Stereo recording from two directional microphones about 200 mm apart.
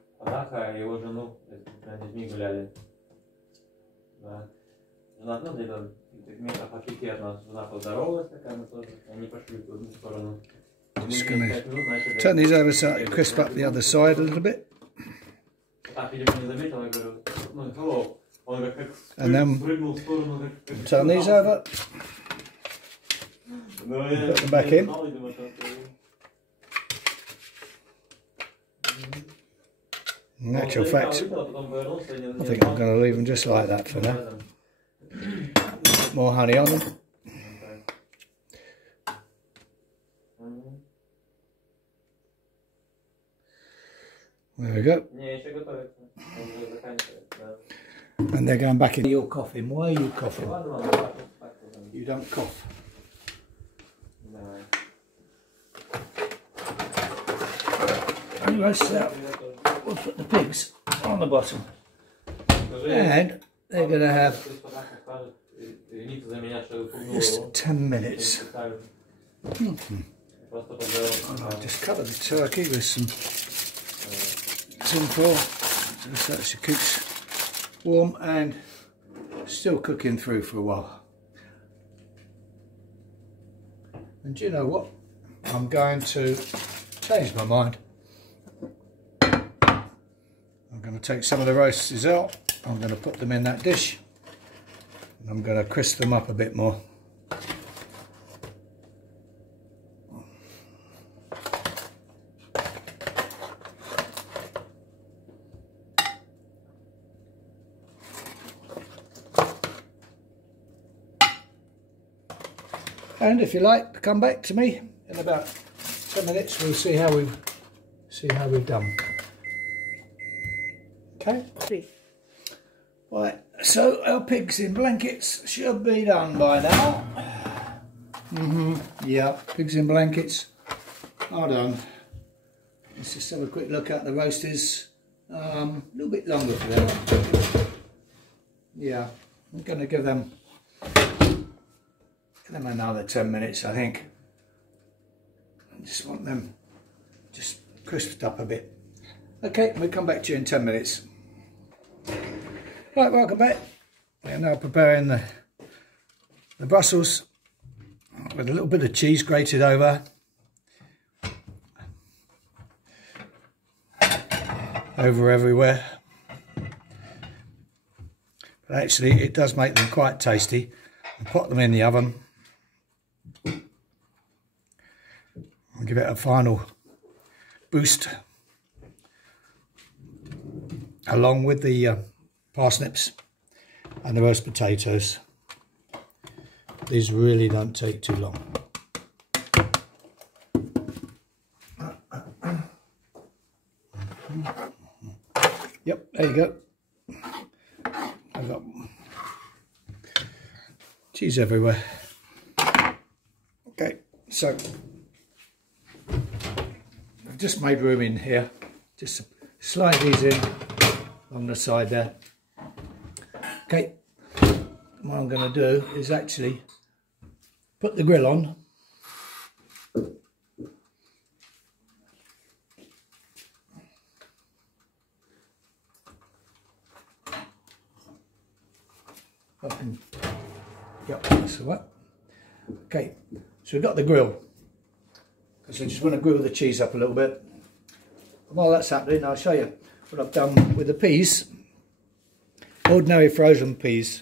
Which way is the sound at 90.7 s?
60° right (ahead or behind).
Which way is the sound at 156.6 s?
60° right (ahead or behind).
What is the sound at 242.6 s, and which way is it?
Speech, 45° right (ahead or behind).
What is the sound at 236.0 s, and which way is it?
Speech, 50° right (ahead or behind).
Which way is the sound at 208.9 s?
55° right (ahead or behind).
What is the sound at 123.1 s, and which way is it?
Speech, 50° right (ahead or behind).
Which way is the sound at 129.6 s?
50° right (ahead or behind).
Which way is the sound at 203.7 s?
45° right (ahead or behind).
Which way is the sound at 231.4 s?
40° right (ahead or behind).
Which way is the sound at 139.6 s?
50° right (ahead or behind).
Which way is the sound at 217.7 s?
40° right (ahead or behind).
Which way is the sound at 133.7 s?
50° right (ahead or behind).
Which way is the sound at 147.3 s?
60° right (ahead or behind).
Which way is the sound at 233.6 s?
45° right (ahead or behind).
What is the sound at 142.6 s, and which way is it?
Speech, 50° right (ahead or behind).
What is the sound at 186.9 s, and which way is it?
Speech, 25° right (ahead or behind).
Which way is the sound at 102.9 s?
25° right (ahead or behind).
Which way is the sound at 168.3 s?
60° right (ahead or behind).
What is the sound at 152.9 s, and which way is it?
Speech, 50° right (ahead or behind).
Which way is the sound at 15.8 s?
55° right (ahead or behind).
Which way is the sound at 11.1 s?
60° right (ahead or behind).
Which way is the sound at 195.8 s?
45° right (ahead or behind).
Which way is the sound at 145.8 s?
50° right (ahead or behind).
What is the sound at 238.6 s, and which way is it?
Speech, 45° right (ahead or behind).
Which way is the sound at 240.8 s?
45° right (ahead or behind).